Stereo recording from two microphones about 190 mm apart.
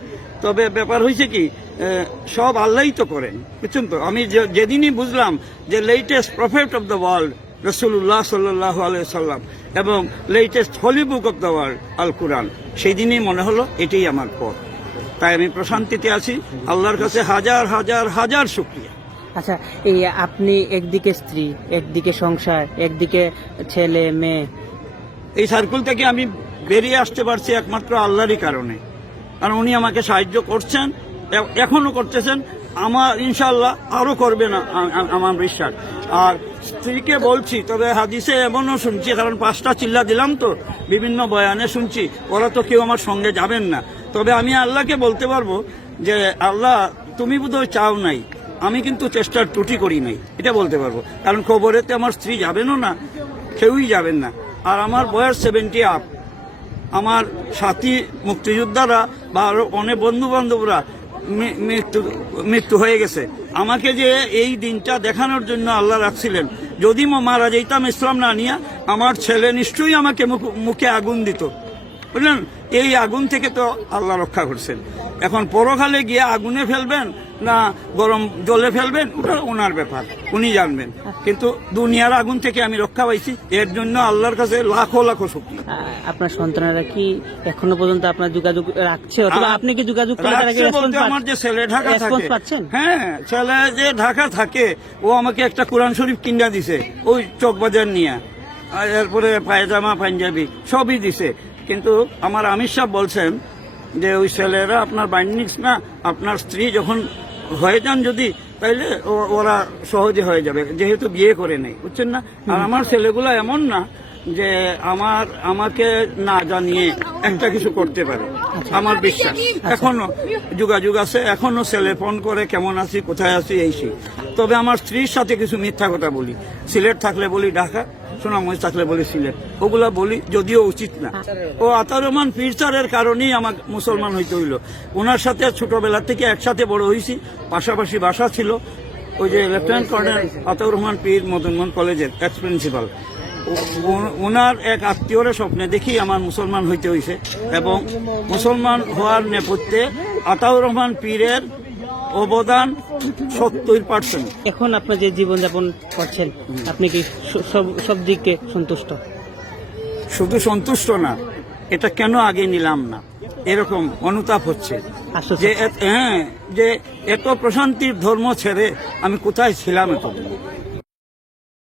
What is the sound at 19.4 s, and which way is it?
Speech, 15° right (ahead or behind).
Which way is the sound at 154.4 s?
35° right (ahead or behind).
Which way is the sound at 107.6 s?
5° right (ahead or behind).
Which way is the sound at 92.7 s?
5° left (ahead or behind).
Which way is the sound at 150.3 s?
5° left (ahead or behind).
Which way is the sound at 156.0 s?
60° right (ahead or behind).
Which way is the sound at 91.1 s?
5° left (ahead or behind).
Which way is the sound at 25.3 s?
Centre (ahead or behind).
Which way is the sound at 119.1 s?
20° right (ahead or behind).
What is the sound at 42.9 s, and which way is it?
A man's voice, centre (ahead or behind).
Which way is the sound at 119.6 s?
Centre (ahead or behind).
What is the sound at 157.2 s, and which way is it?
Speech, 35° right (ahead or behind).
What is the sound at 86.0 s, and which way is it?
Speech, 25° right (ahead or behind).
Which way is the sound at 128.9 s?
5° right (ahead or behind).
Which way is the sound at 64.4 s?
Centre (ahead or behind).